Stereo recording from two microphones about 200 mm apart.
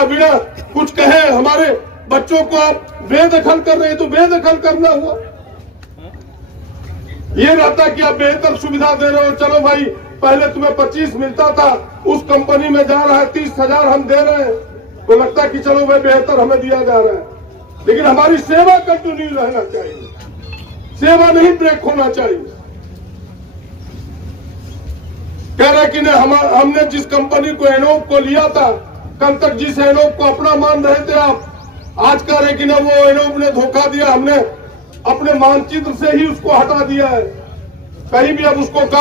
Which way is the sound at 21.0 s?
45° right (ahead or behind).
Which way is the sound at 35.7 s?
45° right (ahead or behind).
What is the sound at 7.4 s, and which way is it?
A man's voice, 45° right (ahead or behind).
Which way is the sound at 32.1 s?
40° right (ahead or behind).